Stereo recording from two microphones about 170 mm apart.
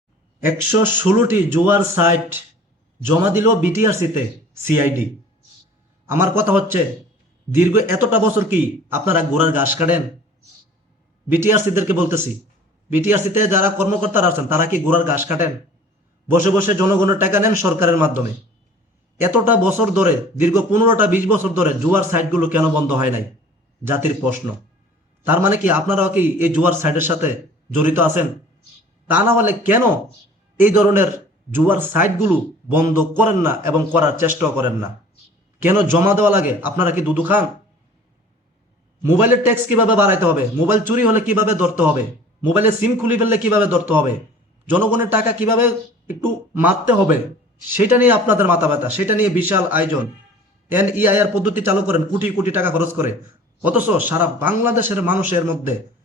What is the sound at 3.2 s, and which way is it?
A man's voice, 15° right (ahead or behind).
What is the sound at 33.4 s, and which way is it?
A man's voice, 15° right (ahead or behind).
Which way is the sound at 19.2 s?
10° right (ahead or behind).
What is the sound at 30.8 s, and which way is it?
A man's voice, 15° right (ahead or behind).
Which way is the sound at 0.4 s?
15° right (ahead or behind).